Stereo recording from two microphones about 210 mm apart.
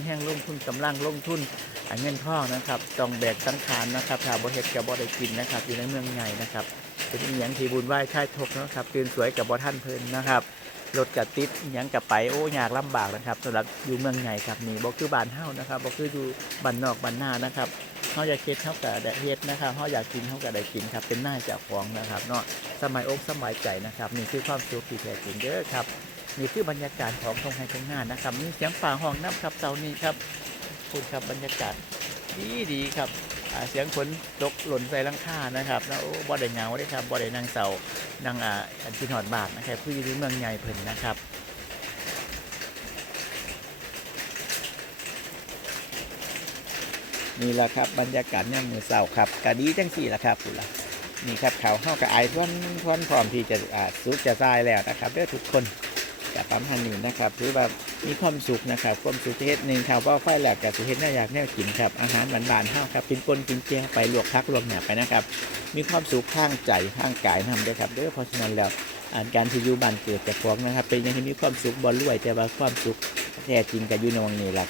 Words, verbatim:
แห่งลงทุนกำลังลงทุนเงินทองนะครับต้องแบกสังขารนะครับถ้าบ่เฮ็ดกับบ่ได้กินนะครับอยู่ในเมืองใหญ่นะครับเป็นอีหยังที่บุญไหว้ค่ายทกนะครับตื่นสวยกับบ่ท่านเพิ่นนะครับรถกับติดอีหยังกับไปโอ้ยากลำบากนะครับสำหรับอยู่เมืองใหญ่ครับนี่บ่คือบ้านเฮานะครับบ่คืออยู่บ้านนอกบ้านนานะครับเฮาอยากเฮ็ดเฮาก็ได้เฮ็ดนะครับเฮาอยากกินเฮาก็ได้กินครับเป็นหน้าเจ้าของนะครับเนาะสมัยอกสมัยใจนะครับนี่คือความสุขที่แท้จริงเด้อครับนี่คือบรรยากาศของทงไฮทงงานนะครับมีเสียงฝ่าห้องน้ำครับเสานี้ครับคุณครับบรรยากาศดีดีครับเสียงฝนตกหล่นใส่หลังคานะครับแล้วบ่ได้เงาได้ครับบ่ได้นางเสานางอ่าอันที่หอดบาทนะครับคืออยู่ในเมืองใหญ่เพิ่นนะครับนี่แหละครับบรรยากาศเนี่ยมือเสาครับกะดีจังสี่ละครับคุณล่ะนี่ครับเขาเข้ากับไอทวนทวนพร้อมที่จะอ่าสุดจะทรายแล้วนะครับเพื่อทุกคนกับปั๊มฮันนี่นะครับถือว่ามีความสุขนะครับความสุขที่เฮ็ดหนึ่งข่าวว่าไฟแหลกกับสุเฮ็ดน่าอยากแน่กินครับอาหารหวานๆเท่าครับกินปนกินเจียวไปลวกพักลวกหนาไปนะครับมีความสุขข้างใจข้างกายทำได้ครับด้วยเพราะฉะนั้นแล้วการที่อยู่บ้านเกิดแต่พวกนะครับเป็นอย่างที่มีความสุขบอลรวยแต่ว่าความสุขแท้จริงกับยูนองนี่แหละ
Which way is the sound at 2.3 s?
10° left (ahead or behind).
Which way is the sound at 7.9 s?
10° left (ahead or behind).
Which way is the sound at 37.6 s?
Centre (ahead or behind).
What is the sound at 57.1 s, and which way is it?
Speech, 25° left (ahead or behind).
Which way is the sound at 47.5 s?
25° left (ahead or behind).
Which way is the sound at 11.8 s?
Centre (ahead or behind).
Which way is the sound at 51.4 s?
40° left (ahead or behind).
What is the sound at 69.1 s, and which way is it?
Speech, 30° left (ahead or behind).